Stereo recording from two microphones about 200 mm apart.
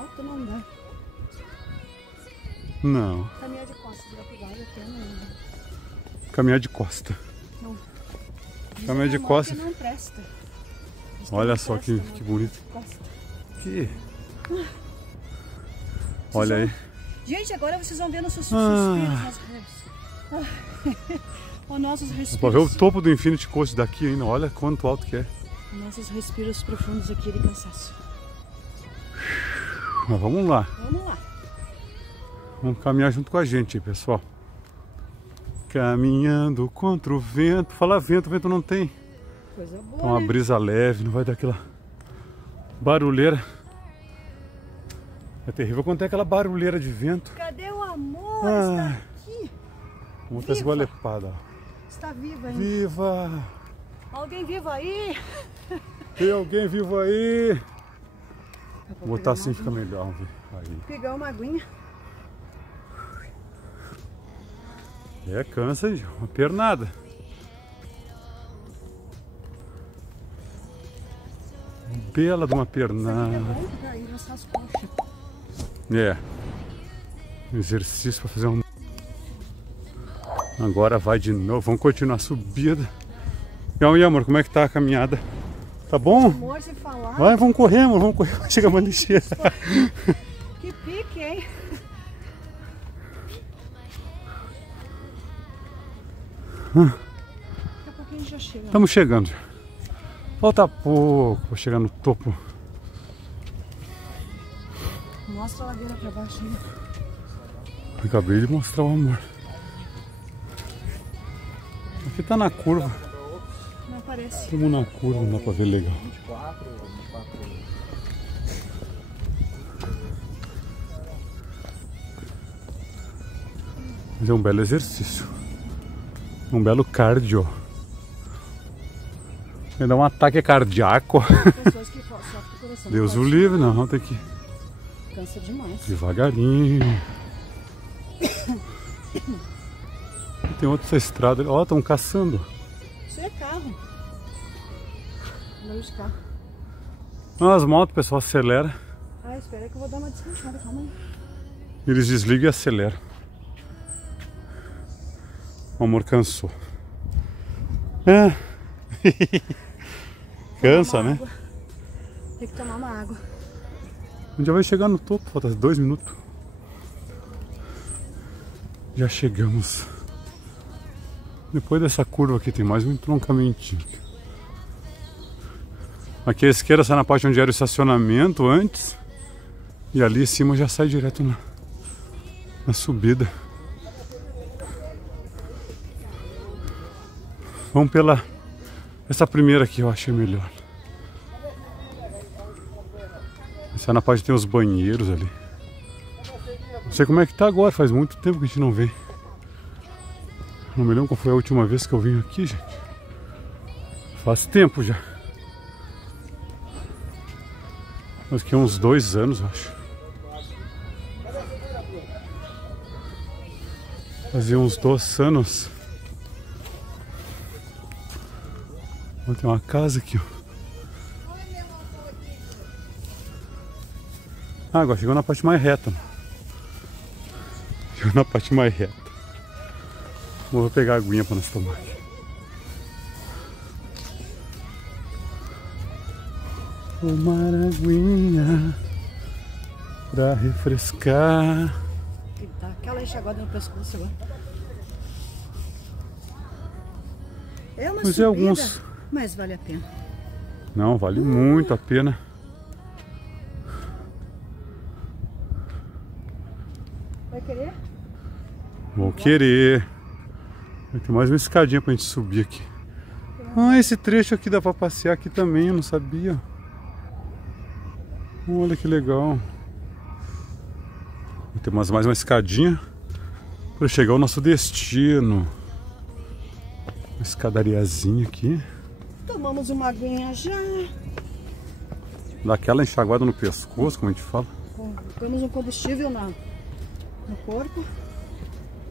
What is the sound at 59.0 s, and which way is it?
Speech, 15° right (ahead or behind).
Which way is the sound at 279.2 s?
40° left (ahead or behind).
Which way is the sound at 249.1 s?
55° left (ahead or behind).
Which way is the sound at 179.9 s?
Centre (ahead or behind).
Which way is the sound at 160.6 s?
Centre (ahead or behind).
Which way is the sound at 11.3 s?
Centre (ahead or behind).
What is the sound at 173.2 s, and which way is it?
Speech, 20° right (ahead or behind).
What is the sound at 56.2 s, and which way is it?
Speech, 20° right (ahead or behind).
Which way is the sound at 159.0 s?
Centre (ahead or behind).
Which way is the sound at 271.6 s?
Centre (ahead or behind).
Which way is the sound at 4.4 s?
Centre (ahead or behind).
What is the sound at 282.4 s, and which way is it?
Speech, 10° right (ahead or behind).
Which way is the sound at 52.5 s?
20° right (ahead or behind).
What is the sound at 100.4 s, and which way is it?
Speech, 10° right (ahead or behind).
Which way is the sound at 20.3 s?
45° right (ahead or behind).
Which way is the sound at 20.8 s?
45° right (ahead or behind).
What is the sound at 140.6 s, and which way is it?
Speech, centre (ahead or behind).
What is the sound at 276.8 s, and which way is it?
Speech, 5° right (ahead or behind).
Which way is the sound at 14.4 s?
5° left (ahead or behind).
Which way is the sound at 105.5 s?
15° left (ahead or behind).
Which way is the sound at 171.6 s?
10° right (ahead or behind).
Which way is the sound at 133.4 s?
5° right (ahead or behind).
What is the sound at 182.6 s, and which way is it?
Speech, centre (ahead or behind).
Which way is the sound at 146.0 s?
20° left (ahead or behind).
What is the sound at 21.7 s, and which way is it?
Speech, 40° right (ahead or behind).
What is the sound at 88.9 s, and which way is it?
Speech, 15° right (ahead or behind).